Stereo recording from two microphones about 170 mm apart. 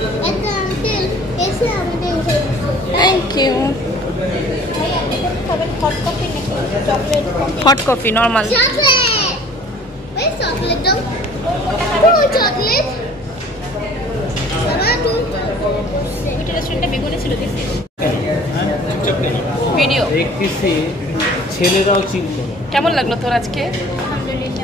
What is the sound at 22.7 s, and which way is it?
A woman's voice, centre (ahead or behind).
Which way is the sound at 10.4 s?
75° left (ahead or behind).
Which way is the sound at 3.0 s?
25° left (ahead or behind).